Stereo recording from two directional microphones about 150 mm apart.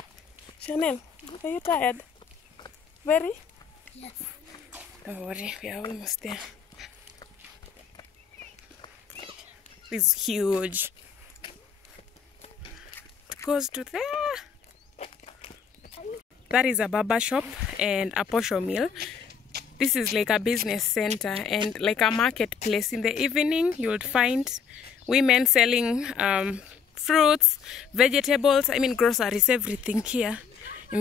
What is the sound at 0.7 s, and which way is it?
Speech, 10° left (ahead or behind).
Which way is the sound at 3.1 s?
10° left (ahead or behind).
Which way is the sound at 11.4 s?
35° left (ahead or behind).